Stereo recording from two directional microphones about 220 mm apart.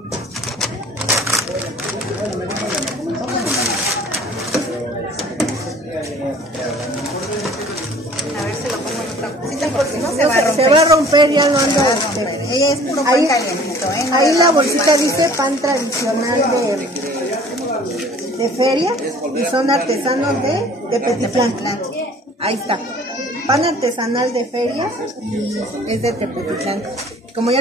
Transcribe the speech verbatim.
A ver si lo pongo en otra cosita porque no se va a romper. Se va a romper, ya lo ando. Este, ella es puro pan calientito, ¿eh? No ahí la bolsita dice pan tradicional de, de feria y son artesanos de, de Tepetitlán. Ahí está. Pan artesanal de feria y es de Tepetitlán. Como ya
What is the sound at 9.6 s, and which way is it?
Chatter, centre (ahead or behind).